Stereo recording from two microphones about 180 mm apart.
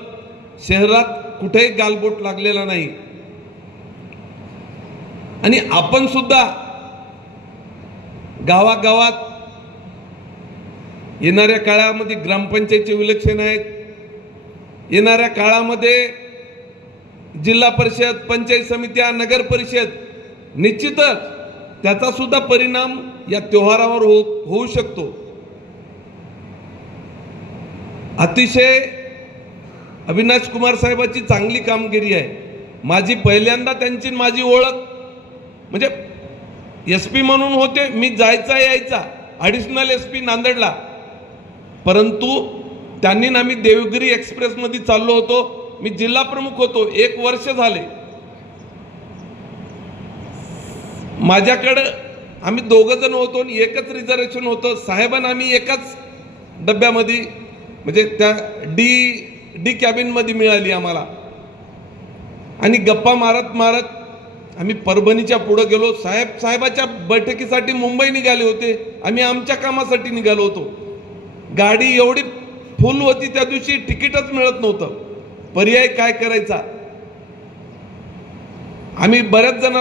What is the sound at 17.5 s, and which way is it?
A man's voice, 70° right (ahead or behind).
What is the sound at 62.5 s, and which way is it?
A man's voice, 65° right (ahead or behind).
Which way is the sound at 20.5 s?
70° right (ahead or behind).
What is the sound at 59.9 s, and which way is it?
A man's voice, 70° right (ahead or behind).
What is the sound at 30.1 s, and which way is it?
A man's voice, 70° right (ahead or behind).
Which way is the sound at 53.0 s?
70° right (ahead or behind).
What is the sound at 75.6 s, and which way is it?
A man's voice, 65° right (ahead or behind).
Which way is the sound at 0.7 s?
70° right (ahead or behind).